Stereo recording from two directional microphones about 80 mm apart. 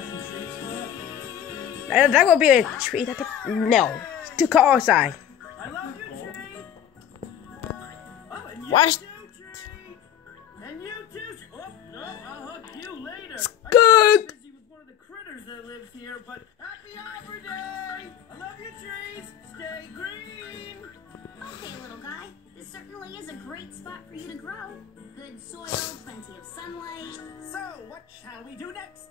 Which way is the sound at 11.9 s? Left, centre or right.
Left.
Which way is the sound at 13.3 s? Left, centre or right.
Left.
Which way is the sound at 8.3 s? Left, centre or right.
Left.